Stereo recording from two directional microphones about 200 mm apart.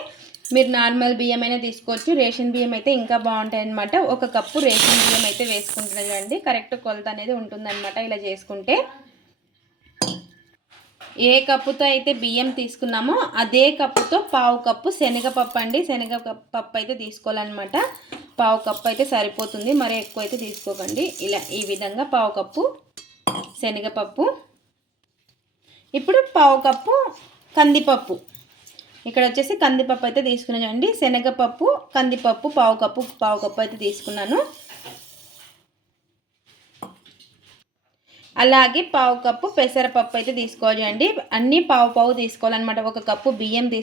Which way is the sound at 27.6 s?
20° right (ahead or behind).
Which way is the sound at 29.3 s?
20° right (ahead or behind).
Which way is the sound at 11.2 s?
25° right (ahead or behind).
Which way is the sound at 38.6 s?
25° right (ahead or behind).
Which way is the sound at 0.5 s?
20° right (ahead or behind).